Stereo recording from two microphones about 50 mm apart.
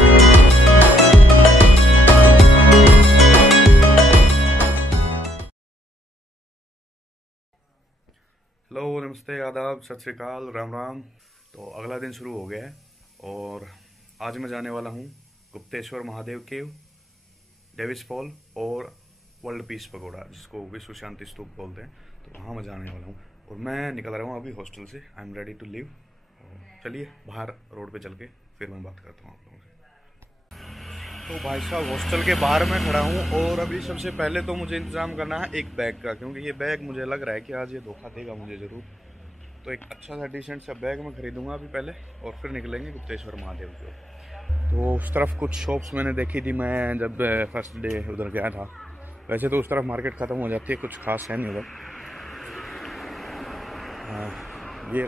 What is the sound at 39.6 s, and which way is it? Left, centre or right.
Speech, centre.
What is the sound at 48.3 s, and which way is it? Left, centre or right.
A man's voice, right.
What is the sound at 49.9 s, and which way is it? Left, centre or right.
Speech, right.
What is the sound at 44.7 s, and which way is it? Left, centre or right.
Speech, right.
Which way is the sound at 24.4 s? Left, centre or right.
Centre.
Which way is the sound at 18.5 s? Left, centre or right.
Centre.